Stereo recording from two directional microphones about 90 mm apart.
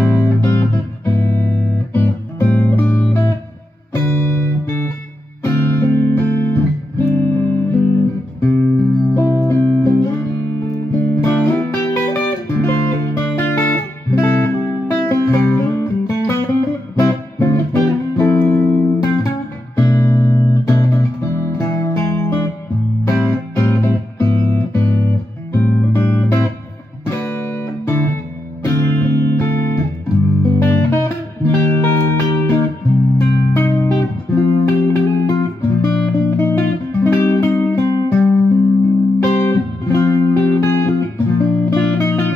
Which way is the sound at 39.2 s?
25° left (ahead or behind).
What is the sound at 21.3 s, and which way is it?
Music, 40° left (ahead or behind).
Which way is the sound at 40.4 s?
25° left (ahead or behind).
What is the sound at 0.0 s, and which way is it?
Music, 25° left (ahead or behind).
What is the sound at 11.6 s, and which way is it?
Music, 35° left (ahead or behind).